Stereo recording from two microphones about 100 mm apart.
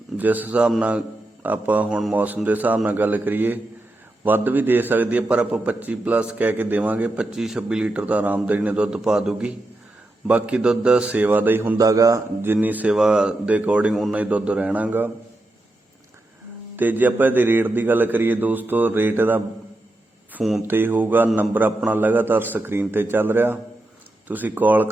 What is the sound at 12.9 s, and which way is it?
Speech, 5° right (ahead or behind).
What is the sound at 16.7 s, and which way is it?
A man's voice, 20° right (ahead or behind).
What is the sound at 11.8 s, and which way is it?
A man's voice, 35° right (ahead or behind).